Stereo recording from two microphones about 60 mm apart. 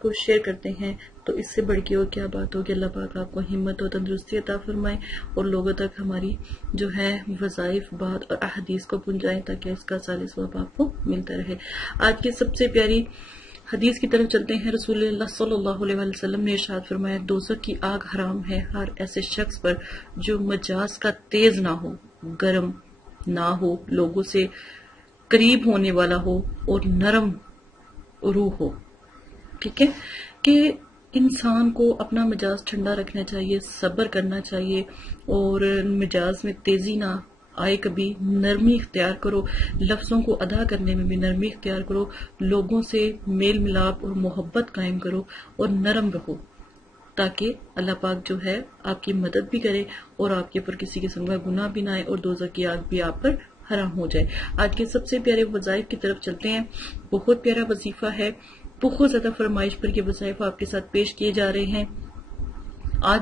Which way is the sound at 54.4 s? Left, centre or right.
Centre.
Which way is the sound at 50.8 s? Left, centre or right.
Right.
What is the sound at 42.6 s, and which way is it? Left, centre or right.
Speech, right.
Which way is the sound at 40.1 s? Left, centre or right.
Centre.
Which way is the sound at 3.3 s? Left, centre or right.
Centre.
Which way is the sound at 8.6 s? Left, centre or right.
Centre.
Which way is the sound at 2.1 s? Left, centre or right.
Centre.